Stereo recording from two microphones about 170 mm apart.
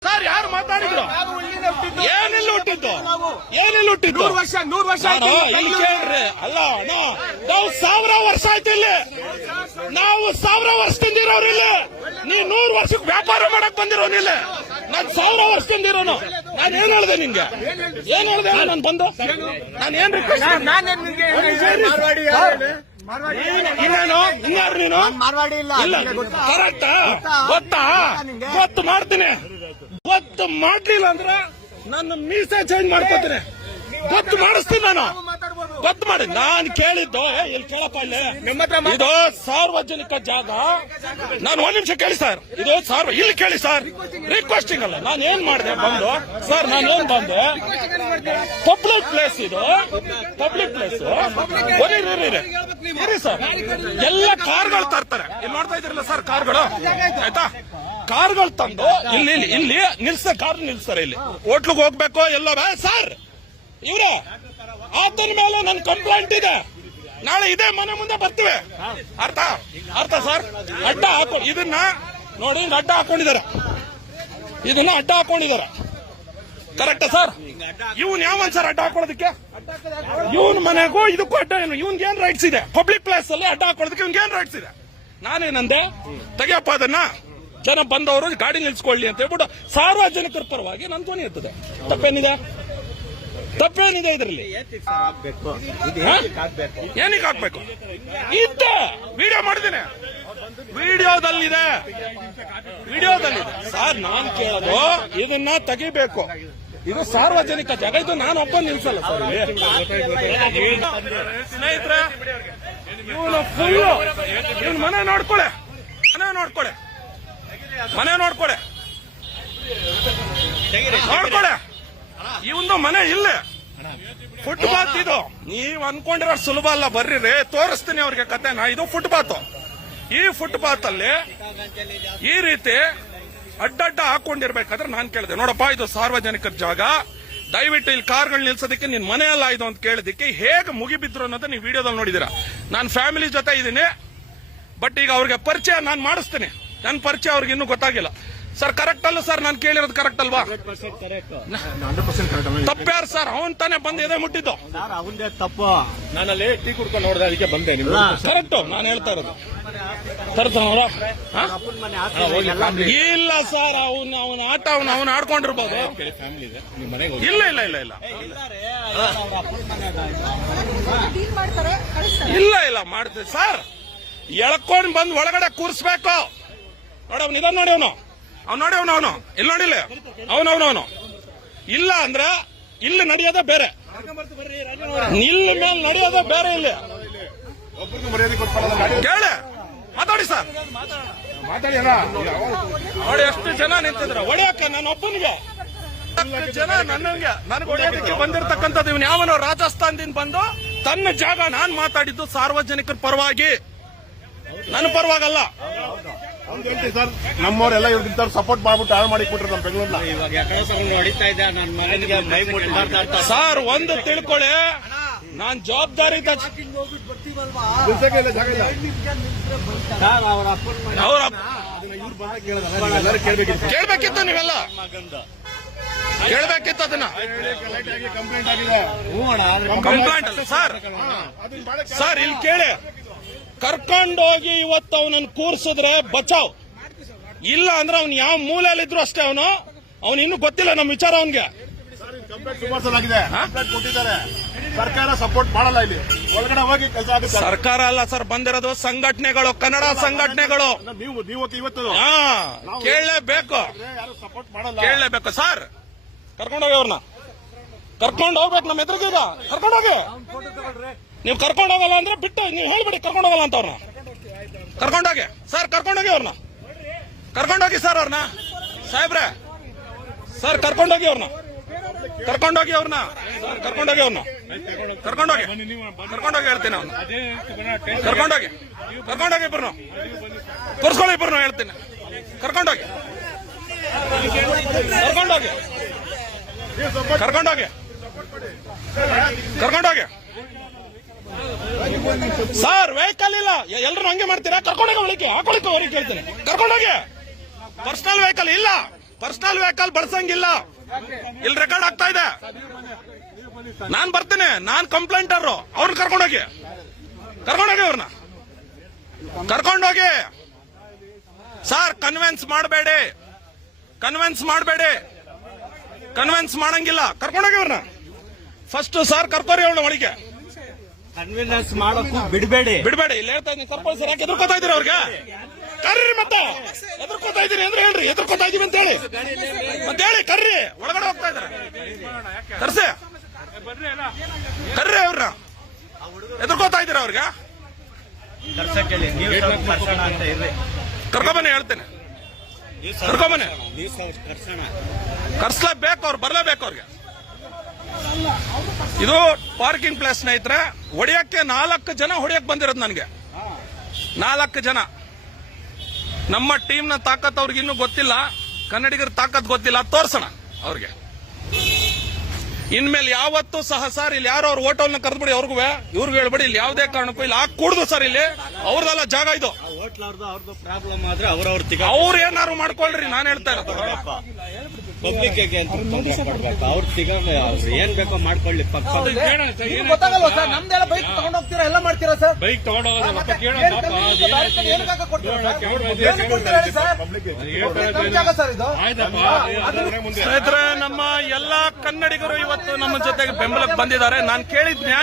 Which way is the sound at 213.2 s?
30° left (ahead or behind).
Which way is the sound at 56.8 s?
55° left (ahead or behind).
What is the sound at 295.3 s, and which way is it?
Speech, 30° left (ahead or behind).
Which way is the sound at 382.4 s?
45° left (ahead or behind).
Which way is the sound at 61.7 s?
30° left (ahead or behind).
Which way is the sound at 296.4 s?
35° left (ahead or behind).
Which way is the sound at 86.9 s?
15° left (ahead or behind).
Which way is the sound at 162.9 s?
35° left (ahead or behind).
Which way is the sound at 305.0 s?
35° left (ahead or behind).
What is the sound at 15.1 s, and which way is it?
A man's voice, 40° left (ahead or behind).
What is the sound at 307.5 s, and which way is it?
Speech, 20° left (ahead or behind).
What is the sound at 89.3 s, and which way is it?
Speech, 45° left (ahead or behind).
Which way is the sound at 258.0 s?
40° left (ahead or behind).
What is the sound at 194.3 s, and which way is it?
A man's voice, 50° left (ahead or behind).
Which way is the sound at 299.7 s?
30° left (ahead or behind).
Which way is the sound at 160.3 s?
35° left (ahead or behind).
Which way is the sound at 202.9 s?
10° left (ahead or behind).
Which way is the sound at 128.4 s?
5° left (ahead or behind).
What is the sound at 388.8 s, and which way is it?
A man's voice, 70° left (ahead or behind).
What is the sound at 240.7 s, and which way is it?
Speech, 50° left (ahead or behind).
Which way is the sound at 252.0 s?
35° left (ahead or behind).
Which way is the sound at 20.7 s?
Centre (ahead or behind).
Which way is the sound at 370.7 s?
65° left (ahead or behind).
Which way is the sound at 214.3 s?
20° left (ahead or behind).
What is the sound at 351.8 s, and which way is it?
A man's voice, 30° left (ahead or behind).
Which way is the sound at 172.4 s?
10° left (ahead or behind).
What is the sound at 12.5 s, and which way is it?
A man's voice, 50° left (ahead or behind).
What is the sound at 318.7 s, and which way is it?
Speech, 35° left (ahead or behind).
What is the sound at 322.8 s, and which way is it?
Speech, 20° left (ahead or behind).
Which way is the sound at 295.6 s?
45° left (ahead or behind).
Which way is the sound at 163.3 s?
35° left (ahead or behind).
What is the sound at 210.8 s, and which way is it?
Speech, 70° left (ahead or behind).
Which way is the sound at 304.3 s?
20° left (ahead or behind).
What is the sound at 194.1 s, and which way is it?
A man's voice, 35° left (ahead or behind).